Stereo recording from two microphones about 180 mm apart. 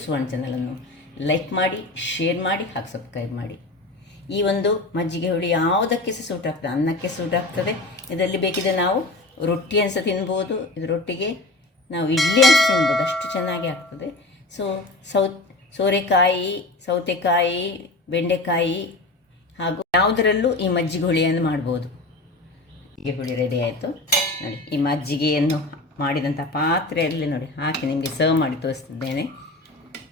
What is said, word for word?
ಸುವರ್ಣ ಚಾನಲನ್ನು ಲೈಕ್ ಮಾಡಿ, ಶೇರ್ ಮಾಡಿ, ಹಾಗೆ ಸಬ್ಸ್ಕ್ರೈಬ್ ಮಾಡಿ. ಈ ಒಂದು ಮಜ್ಜಿಗೆ ಹುಳಿ ಯಾವುದಕ್ಕೆ ಸಹ ಸೂಟ್ ಆಗ್ತದೆ, ಅನ್ನಕ್ಕೆ ಸೂಟ್ ಆಗ್ತದೆ. ಇದರಲ್ಲಿ ಬೇಕಿದ್ರೆ ನಾವು ರೊಟ್ಟಿಯನ್ನು ಸಹ ತಿನ್ಬೋದು, ಇದು ರೊಟ್ಟಿಗೆ ನಾವು ಇಡ್ಲಿ ಅಂತ ತಿನ್ಬೋದು, ಅಷ್ಟು ಚೆನ್ನಾಗಿ ಆಗ್ತದೆ. ಸೊ ಸೌ ಸೋರೆಕಾಯಿ, ಸೌತೆಕಾಯಿ, ಬೆಂಡೆಕಾಯಿ ಹಾಗೂ ಯಾವುದರಲ್ಲೂ ಈ ಮಜ್ಜಿಗೆ ಹುಳಿಯನ್ನು ಮಾಡ್ಬೋದು. ಮಜ್ಜಿಗೆ ಹುಳಿ ರೆಡಿ ಆಯಿತು ನೋಡಿ. ಈ ಮಜ್ಜಿಗೆಯನ್ನು ಮಾಡಿದಂಥ ಪಾತ್ರೆಯಲ್ಲಿ ನೋಡಿ ಹಾಕಿ ನಿಮಗೆ ಸರ್ವ್ ಮಾಡಿ ತೋರಿಸ್ತಿದ್ದೇನೆ.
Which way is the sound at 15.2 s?
90° left.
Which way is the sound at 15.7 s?
75° left (ahead or behind).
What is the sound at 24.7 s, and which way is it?
Speech, 60° left (ahead or behind).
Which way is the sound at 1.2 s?
90° left.